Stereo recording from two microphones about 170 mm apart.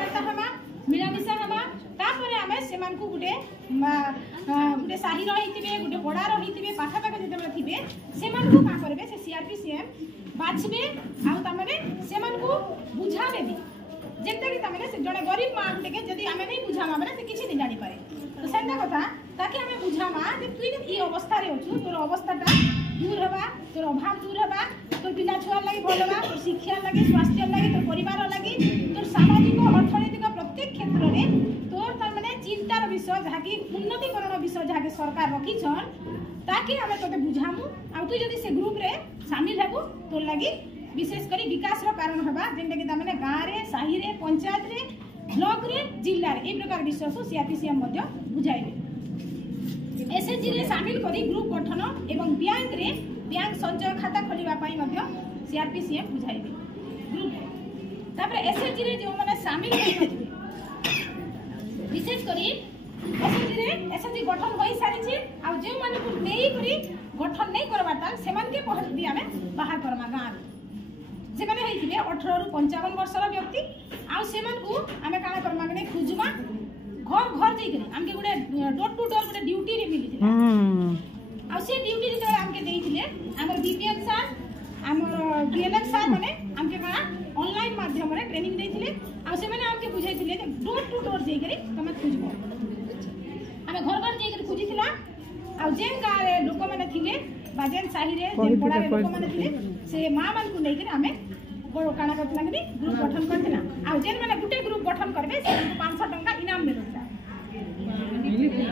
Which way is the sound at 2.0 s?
Centre (ahead or behind).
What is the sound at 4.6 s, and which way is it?
A woman's voice, centre (ahead or behind).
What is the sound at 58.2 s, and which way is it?
A woman's voice, centre (ahead or behind).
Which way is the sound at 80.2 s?
10° left (ahead or behind).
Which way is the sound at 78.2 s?
Centre (ahead or behind).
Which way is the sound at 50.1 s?
Centre (ahead or behind).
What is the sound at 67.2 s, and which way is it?
A woman's voice, centre (ahead or behind).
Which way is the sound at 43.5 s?
Centre (ahead or behind).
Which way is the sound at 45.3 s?
Centre (ahead or behind).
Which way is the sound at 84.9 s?
Centre (ahead or behind).